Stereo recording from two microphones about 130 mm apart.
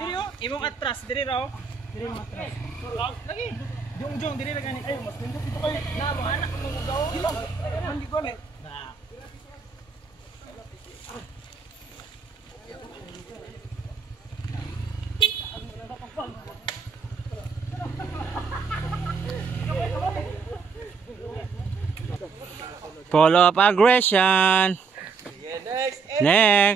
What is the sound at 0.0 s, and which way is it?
Speech, 35° left (ahead or behind).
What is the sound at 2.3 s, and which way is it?
Speech, 10° left (ahead or behind).